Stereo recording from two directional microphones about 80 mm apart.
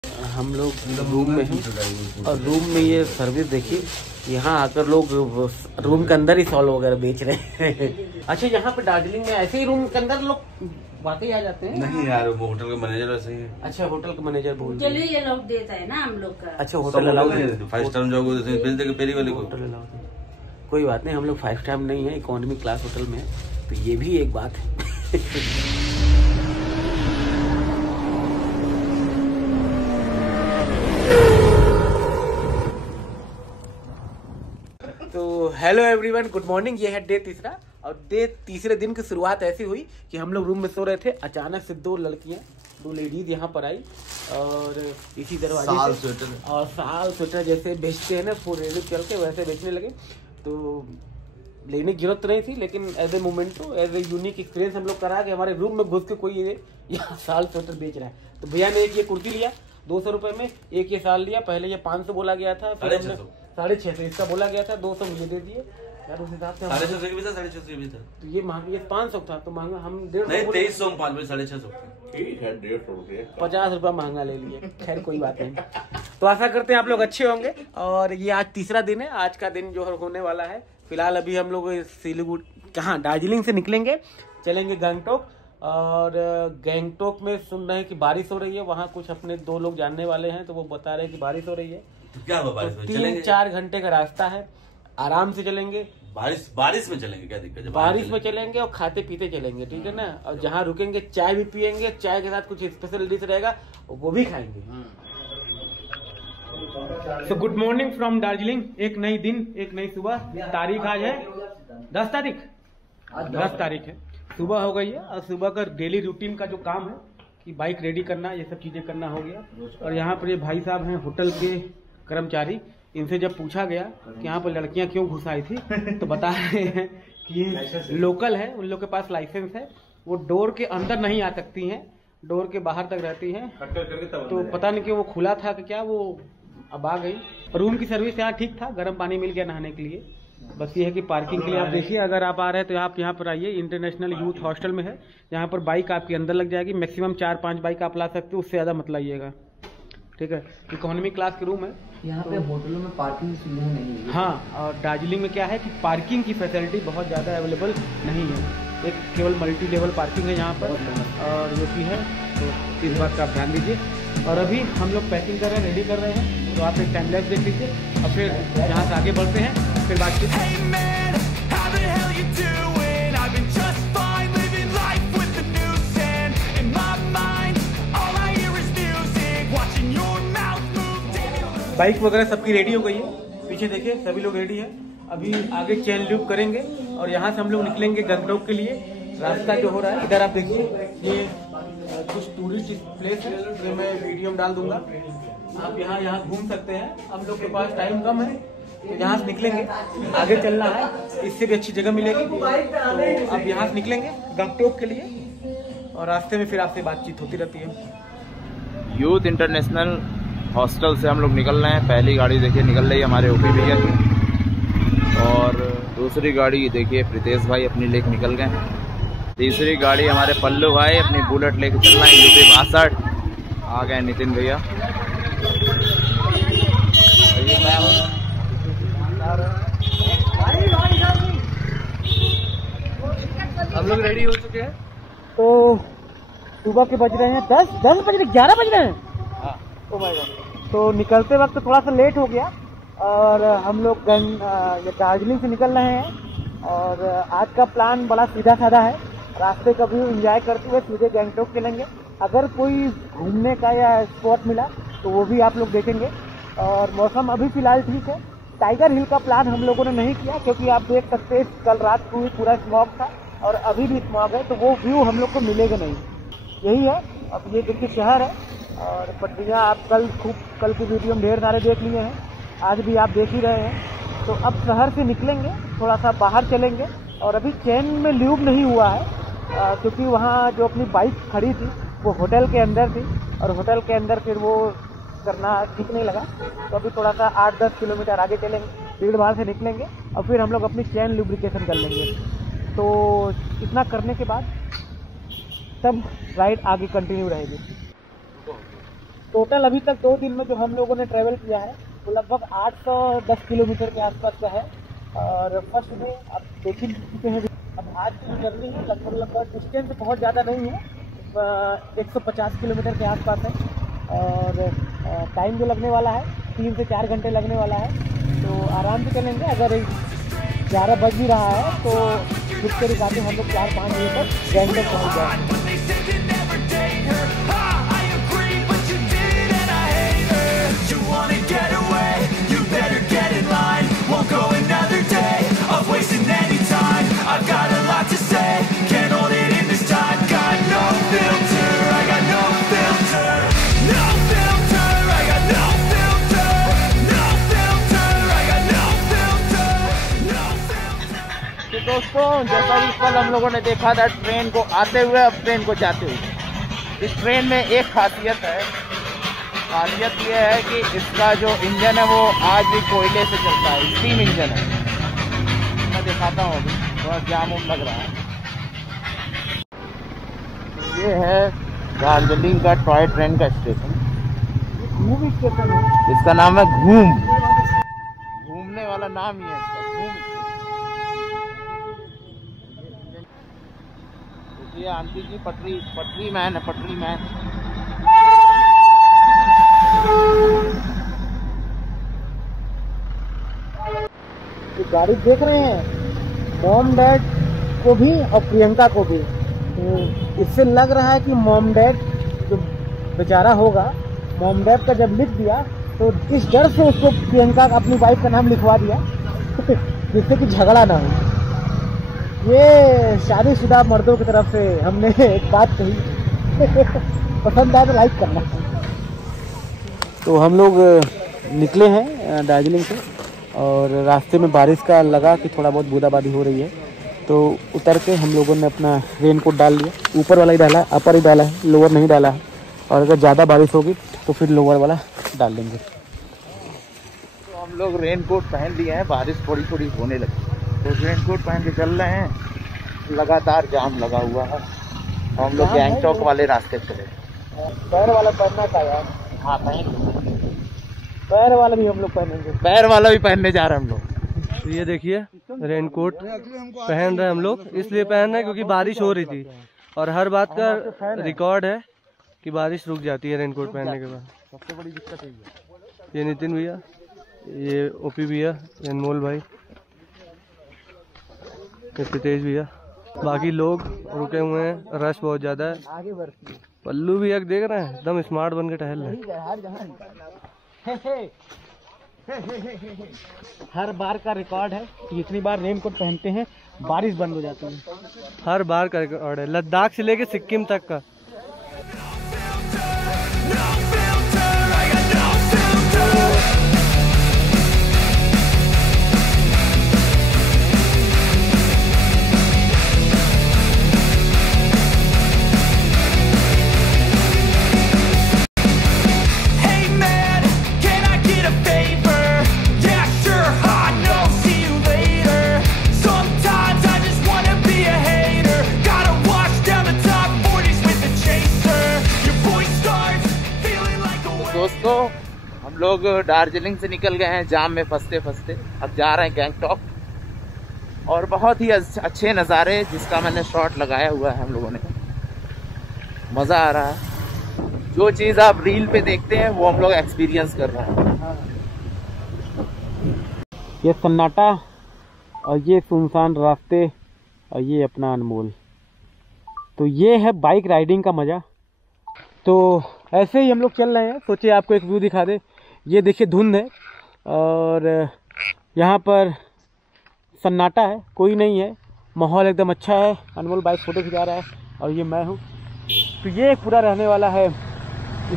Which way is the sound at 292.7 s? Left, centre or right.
Left.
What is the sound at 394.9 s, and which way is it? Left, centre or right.
Speech, left.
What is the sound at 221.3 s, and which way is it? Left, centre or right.
Speech, centre.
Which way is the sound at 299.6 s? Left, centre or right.
Left.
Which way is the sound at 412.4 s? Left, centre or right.
Left.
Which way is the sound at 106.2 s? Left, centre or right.
Left.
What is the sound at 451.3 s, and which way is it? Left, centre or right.
Speech, left.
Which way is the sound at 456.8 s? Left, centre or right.
Centre.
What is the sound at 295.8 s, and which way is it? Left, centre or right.
Speech, left.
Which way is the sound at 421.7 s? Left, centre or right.
Centre.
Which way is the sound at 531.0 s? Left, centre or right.
Centre.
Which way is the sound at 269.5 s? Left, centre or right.
Left.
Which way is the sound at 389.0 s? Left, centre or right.
Centre.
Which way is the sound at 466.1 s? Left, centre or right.
Centre.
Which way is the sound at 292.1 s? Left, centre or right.
Right.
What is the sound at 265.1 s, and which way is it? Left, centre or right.
Speech, right.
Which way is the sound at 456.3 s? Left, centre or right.
Right.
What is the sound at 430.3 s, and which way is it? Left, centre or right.
Speech, left.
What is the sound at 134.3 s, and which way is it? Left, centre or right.
Speech, centre.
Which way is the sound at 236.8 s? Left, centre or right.
Left.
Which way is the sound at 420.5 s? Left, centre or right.
Right.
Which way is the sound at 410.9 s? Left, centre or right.
Left.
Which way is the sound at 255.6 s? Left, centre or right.
Left.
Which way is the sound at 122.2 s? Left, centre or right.
Centre.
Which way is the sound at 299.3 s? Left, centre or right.
Left.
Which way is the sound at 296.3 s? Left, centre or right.
Left.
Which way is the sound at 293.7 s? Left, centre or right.
Left.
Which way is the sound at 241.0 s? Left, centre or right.
Left.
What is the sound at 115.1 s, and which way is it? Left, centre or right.
A man's voice, centre.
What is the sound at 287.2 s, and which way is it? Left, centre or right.
Speech, left.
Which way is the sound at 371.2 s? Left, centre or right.
Right.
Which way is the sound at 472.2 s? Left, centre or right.
Centre.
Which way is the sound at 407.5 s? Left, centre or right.
Left.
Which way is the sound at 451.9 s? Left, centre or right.
Left.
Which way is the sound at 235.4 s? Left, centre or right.
Left.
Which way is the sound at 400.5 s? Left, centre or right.
Left.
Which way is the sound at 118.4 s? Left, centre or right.
Centre.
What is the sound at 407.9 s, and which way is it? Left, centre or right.
Speech, left.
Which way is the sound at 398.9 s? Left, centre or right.
Right.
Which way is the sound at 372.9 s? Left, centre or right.
Centre.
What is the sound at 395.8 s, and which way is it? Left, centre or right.
Vehicle, right.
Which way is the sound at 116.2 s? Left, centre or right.
Centre.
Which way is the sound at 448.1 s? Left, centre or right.
Left.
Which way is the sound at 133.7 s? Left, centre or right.
Right.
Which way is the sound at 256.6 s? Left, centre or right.
Left.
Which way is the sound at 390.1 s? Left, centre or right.
Right.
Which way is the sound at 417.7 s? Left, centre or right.
Left.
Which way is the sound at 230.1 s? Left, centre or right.
Right.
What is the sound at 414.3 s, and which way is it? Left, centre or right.
Speech, left.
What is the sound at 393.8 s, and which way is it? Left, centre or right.
Vehicle, centre.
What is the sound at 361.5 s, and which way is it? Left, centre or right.
Speech, centre.